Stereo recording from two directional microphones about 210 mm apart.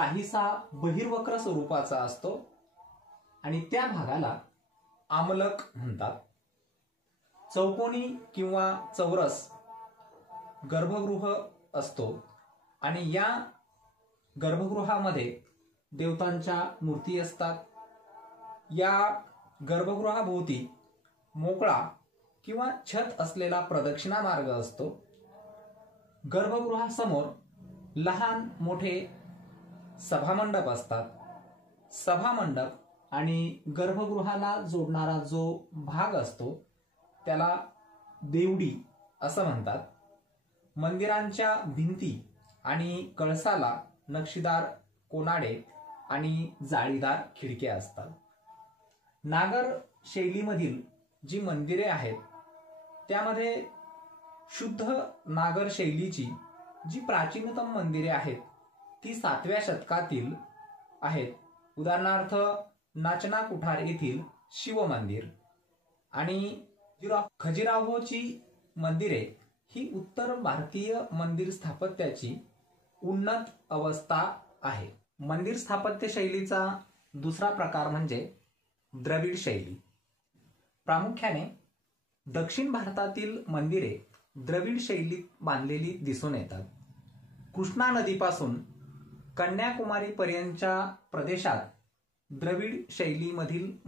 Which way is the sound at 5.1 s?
25° left (ahead or behind).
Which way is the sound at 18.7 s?
25° left (ahead or behind).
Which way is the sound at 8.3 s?
25° left (ahead or behind).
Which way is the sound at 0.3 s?
20° left (ahead or behind).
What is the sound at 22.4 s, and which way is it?
Speech, 25° left (ahead or behind).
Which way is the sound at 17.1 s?
25° left (ahead or behind).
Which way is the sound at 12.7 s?
25° left (ahead or behind).